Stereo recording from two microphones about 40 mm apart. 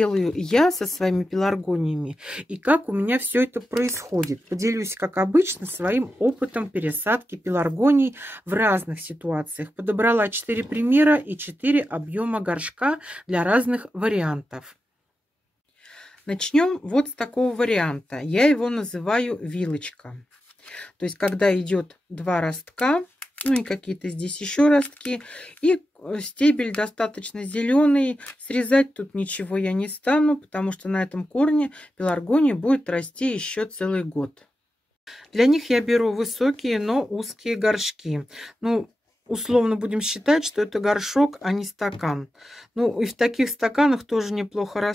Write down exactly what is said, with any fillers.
делаю я со своими пеларгониями и как у меня все это происходит. Поделюсь, как обычно, своим опытом пересадки пеларгоний в разных ситуациях. Подобрала четыре примера и четыре объема горшка для разных вариантов. Начнем вот с такого варианта. Я его называю вилочка. То есть, когда идет два ростка, ну и какие-то здесь еще ростки, и стебель достаточно зеленый, срезать тут ничего я не стану, потому что на этом корне пеларгония будет расти еще целый год. Для них я беру высокие, но узкие горшки. Ну, условно будем считать, что это горшок, а не стакан. Ну, и в таких стаканах тоже неплохо растут.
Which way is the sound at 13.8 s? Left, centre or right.
Right.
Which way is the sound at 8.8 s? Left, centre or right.
Right.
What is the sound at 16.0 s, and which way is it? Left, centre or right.
Speech, centre.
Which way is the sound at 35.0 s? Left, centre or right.
Centre.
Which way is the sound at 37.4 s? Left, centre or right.
Centre.